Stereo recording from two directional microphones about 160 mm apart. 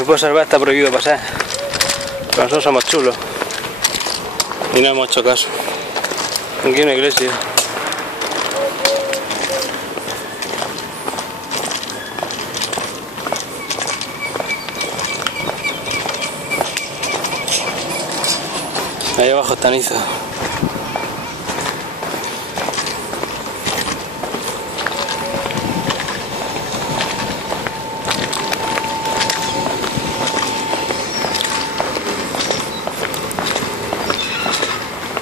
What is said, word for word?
Grupo Salva está prohibido pasar, pero nosotros somos chulos y no hemos hecho caso. Aquí hay una iglesia. Ahí abajo está Niza.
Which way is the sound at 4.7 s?
40° right (ahead or behind).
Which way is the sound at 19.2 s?
45° right (ahead or behind).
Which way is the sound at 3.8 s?
25° left (ahead or behind).